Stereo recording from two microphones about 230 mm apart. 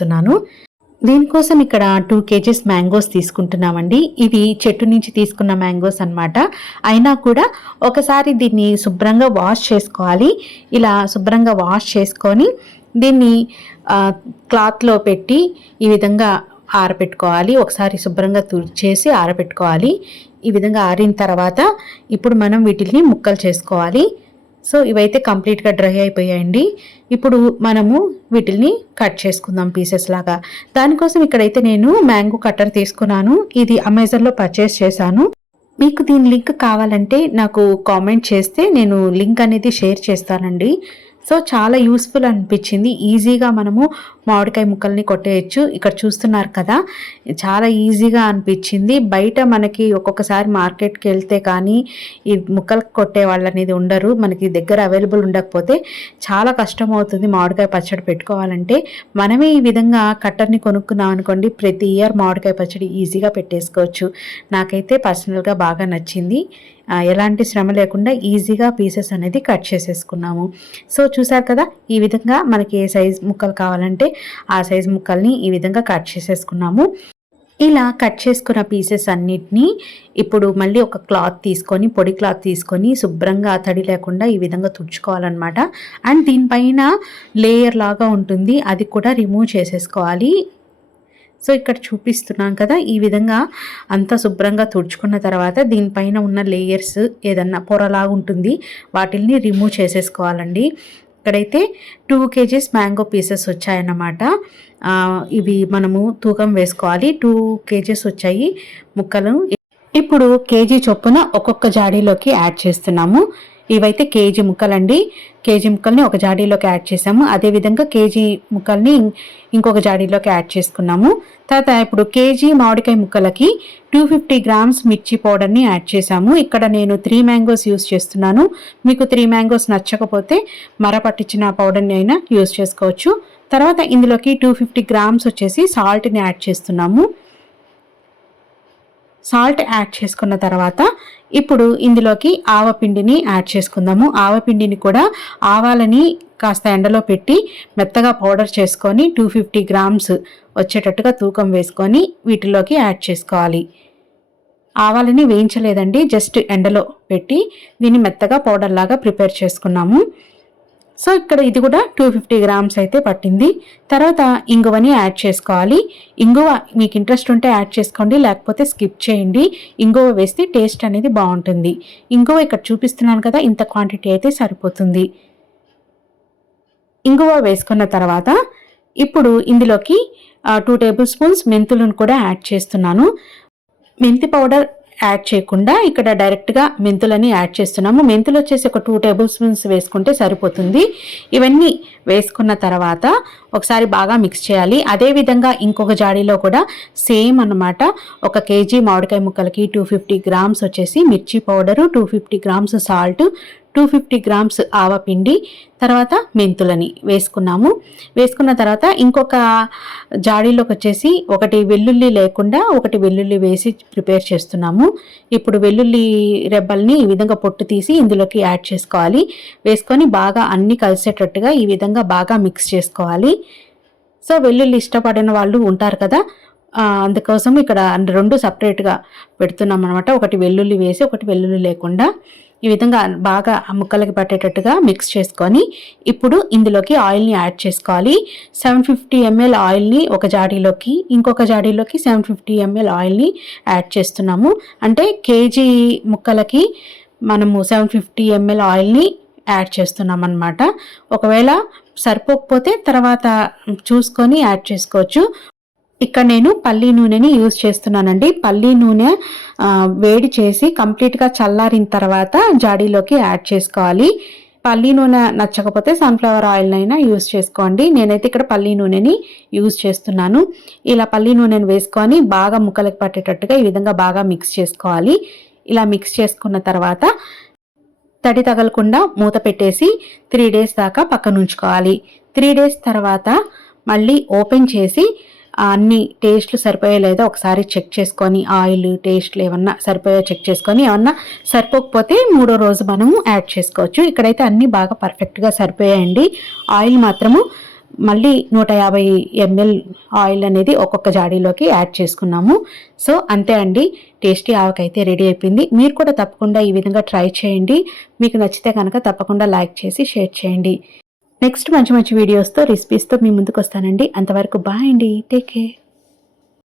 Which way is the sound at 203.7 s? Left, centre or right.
Centre.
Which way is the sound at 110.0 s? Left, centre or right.
Centre.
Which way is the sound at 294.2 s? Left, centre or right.
Centre.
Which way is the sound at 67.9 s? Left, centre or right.
Centre.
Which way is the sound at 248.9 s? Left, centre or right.
Centre.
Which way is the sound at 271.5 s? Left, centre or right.
Centre.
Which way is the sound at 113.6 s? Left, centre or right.
Centre.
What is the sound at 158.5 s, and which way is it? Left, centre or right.
A woman's voice, centre.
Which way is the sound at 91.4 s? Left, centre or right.
Centre.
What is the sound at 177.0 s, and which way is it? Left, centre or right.
A woman's voice, centre.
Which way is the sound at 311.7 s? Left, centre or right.
Centre.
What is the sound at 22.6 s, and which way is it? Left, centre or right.
A woman's voice, centre.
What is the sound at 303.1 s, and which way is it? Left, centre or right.
Speech, centre.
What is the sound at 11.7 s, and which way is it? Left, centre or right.
A woman's voice, centre.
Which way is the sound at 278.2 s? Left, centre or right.
Centre.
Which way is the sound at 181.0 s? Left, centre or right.
Centre.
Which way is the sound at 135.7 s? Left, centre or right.
Centre.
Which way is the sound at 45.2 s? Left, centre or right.
Centre.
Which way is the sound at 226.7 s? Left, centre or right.
Centre.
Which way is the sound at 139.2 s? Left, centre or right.
Centre.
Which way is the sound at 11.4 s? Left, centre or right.
Centre.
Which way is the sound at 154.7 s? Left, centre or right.
Centre.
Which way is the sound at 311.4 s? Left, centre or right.
Centre.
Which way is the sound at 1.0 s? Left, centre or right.
Centre.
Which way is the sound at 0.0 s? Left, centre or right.
Centre.